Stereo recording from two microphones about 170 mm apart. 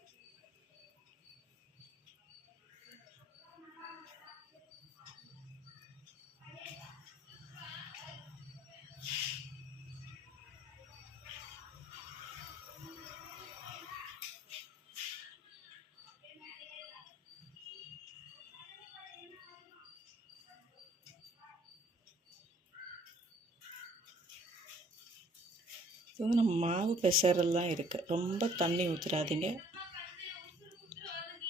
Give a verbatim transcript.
இது வந்து நம்ம மாவு பிசைறலாம் இருக்குது. ரொம்ப தண்ணி ஊற்றிடாதீங்க.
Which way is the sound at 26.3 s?
35° right (ahead or behind).